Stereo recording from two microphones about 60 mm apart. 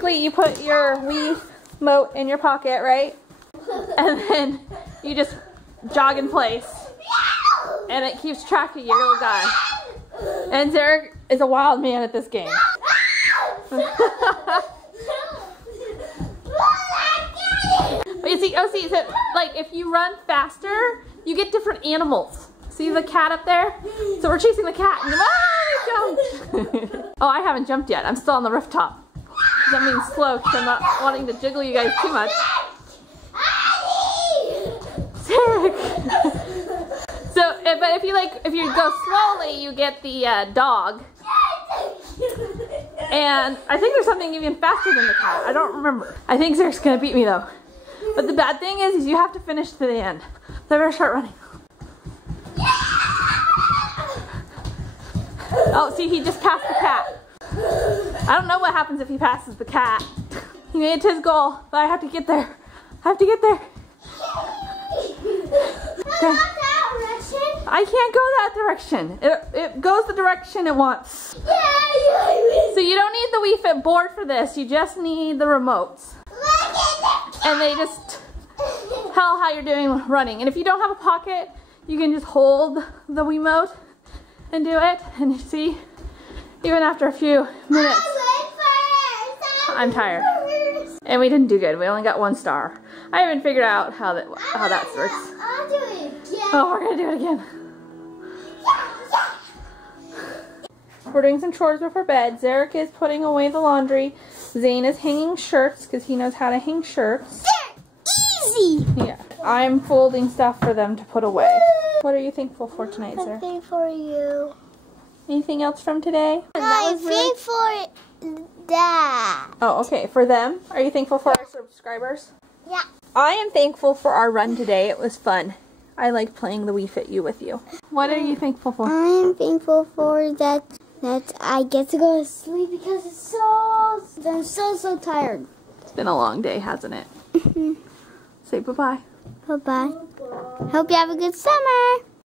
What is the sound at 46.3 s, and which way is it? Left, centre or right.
A woman's voice, centre.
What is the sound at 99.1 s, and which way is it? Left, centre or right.
Music, left.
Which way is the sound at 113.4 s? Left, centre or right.
Centre.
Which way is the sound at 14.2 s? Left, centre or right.
Left.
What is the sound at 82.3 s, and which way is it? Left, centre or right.
A woman's voice, centre.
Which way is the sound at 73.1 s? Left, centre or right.
Centre.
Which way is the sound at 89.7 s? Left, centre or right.
Centre.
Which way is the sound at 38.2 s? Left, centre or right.
Left.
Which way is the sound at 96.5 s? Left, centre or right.
Left.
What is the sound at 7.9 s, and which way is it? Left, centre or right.
A woman's voice, centre.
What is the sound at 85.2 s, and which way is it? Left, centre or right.
A woman's voice, centre.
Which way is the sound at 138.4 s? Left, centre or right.
Left.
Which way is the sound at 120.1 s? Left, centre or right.
Left.